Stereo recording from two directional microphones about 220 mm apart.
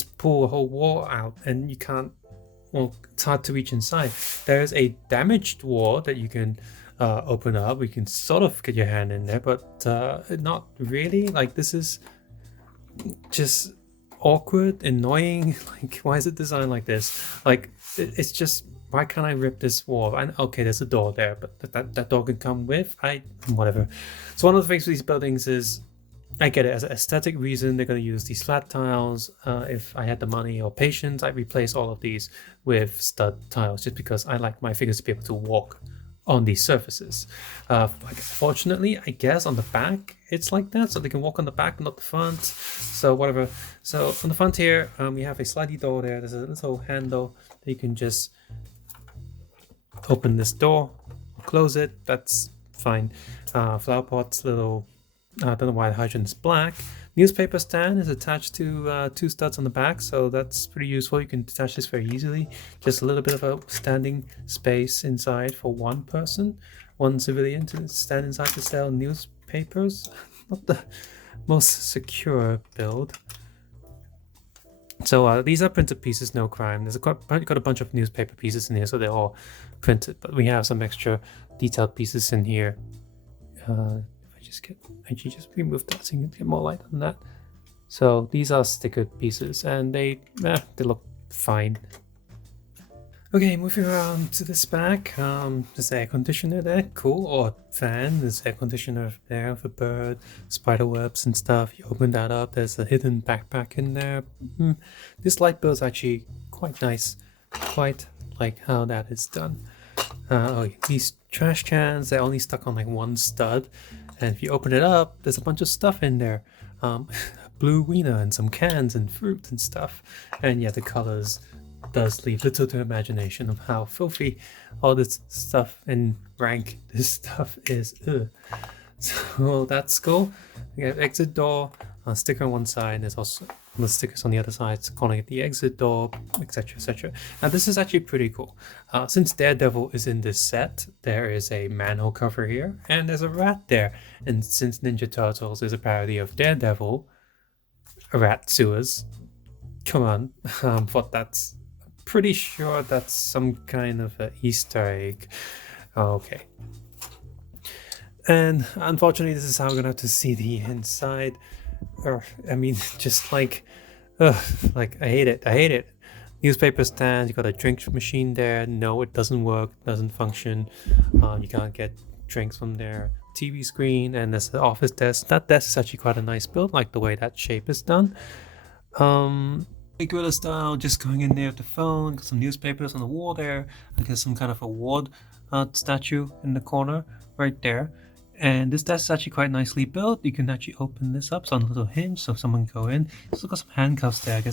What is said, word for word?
pull the whole wall out and you can't, well, it's hard to reach inside. There's a damaged wall that you can uh, open up. You can sort of get your hand in there, but uh, not really. Like, this is just awkward, annoying. Like, why is it designed like this? Like, it's just, why can't I rip this wall? And okay, there's a door there, but that, that, that door can come with, I, whatever. So one of the things with these buildings is, I get it, as an aesthetic reason, they're going to use these flat tiles. Uh, if I had the money or patience, I'd replace all of these with stud tiles, just because I like my figures to be able to walk on these surfaces. Uh, like, fortunately, I guess on the back, it's like that, so they can walk on the back, not the front, so whatever. So on the front here, um, we have a slidey door there. There's a little handle that you can just open this door, close it, that's fine. Uh, flower pots, little, I uh, don't know why the hydrant's black. Newspaper stand is attached to uh, two studs on the back, so that's pretty useful. You can detach this very easily. Just a little bit of a standing space inside for one person, one civilian to stand inside to sell newspapers. Not the most secure build. So uh, these are printed pieces, no crime. There's a, got a bunch of newspaper pieces in here, so they're all printed, but we have some extra detailed pieces in here. Uh, Just get actually just remove that so you can get more light on that. So these are stickered pieces and they eh, they look fine. Okay, moving around to this back, um, there's air conditioner there, cool, or fan. There's air conditioner there for bird, spider webs and stuff. You open that up, there's a hidden backpack in there. Mm. This light bill is actually quite nice, quite like how that is done. Uh, oh, these trash cans, they're only stuck on like one stud. And if you open it up, there's a bunch of stuff in there. Um, blue wiener and some cans and fruit and stuff. And yeah, the colors does leave little to imagination of how filthy all this stuff and rank this stuff is. Ugh. So that's cool. We have exit door, a sticker on one side, there's also the stickers on the other side calling it the exit door, etc, et cetera. Now this is actually pretty cool. Uh, since Daredevil is in this set, there is a manhole cover here and there's a rat there. And since Ninja Turtles is a parody of Daredevil, a rat sewers. Come on, um, but that's pretty sure that's some kind of an Easter egg. Okay. And unfortunately, this is how we're gonna have to see the inside. Or, I mean, just like, ugh, like I hate it. I hate it. Newspaper stand. You got a drink machine there. No, it doesn't work. Doesn't function. Um, you can't get drinks from there. T V screen, and there's the office desk. That desk is actually quite a nice build. Like the way that shape is done. Um, Gorilla style. Just going in there with the phone. Got some newspapers on the wall there. I guess some kind of award uh, statue in the corner right there. And this desk is actually quite nicely built. You can actually open this up. It's on a little hinge so someone can go in. It's also got some handcuffs there. I guess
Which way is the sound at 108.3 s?
35° left (ahead or behind).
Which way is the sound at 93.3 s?
45° left (ahead or behind).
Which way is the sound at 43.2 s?
45° left (ahead or behind).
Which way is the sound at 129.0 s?
45° left (ahead or behind).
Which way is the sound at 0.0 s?
45° left (ahead or behind).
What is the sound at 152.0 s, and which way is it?
Speech, 45° left (ahead or behind).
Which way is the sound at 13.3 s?
40° left (ahead or behind).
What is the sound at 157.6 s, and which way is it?
Speech, 40° left (ahead or behind).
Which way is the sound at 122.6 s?
45° left (ahead or behind).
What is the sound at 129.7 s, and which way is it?
Speech, 45° left (ahead or behind).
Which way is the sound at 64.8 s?
50° left (ahead or behind).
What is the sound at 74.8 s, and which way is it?
Speech, 45° left (ahead or behind).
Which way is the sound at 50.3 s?
40° left (ahead or behind).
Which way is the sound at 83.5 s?
35° left (ahead or behind).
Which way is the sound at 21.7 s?
45° left (ahead or behind).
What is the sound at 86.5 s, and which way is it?
Speech, 25° left (ahead or behind).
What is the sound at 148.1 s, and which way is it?
Speech, 45° left (ahead or behind).